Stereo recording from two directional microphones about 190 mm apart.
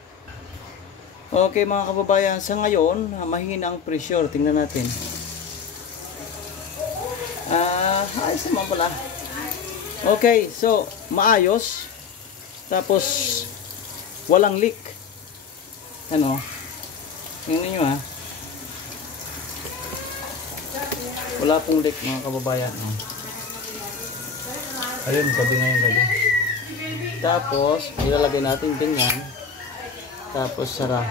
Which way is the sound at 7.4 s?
35° left (ahead or behind).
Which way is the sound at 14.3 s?
45° left (ahead or behind).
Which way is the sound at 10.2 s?
45° left (ahead or behind).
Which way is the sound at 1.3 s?
40° left (ahead or behind).